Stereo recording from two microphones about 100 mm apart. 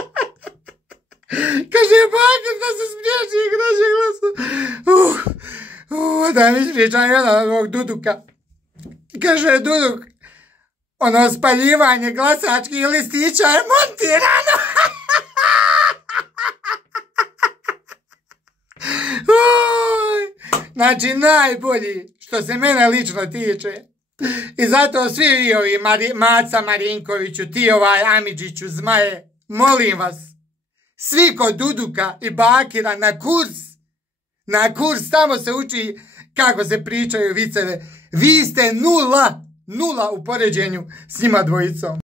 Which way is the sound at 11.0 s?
15° right (ahead or behind).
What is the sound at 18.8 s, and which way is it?
Wail, 10° right (ahead or behind).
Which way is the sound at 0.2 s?
10° right (ahead or behind).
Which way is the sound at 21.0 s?
20° right (ahead or behind).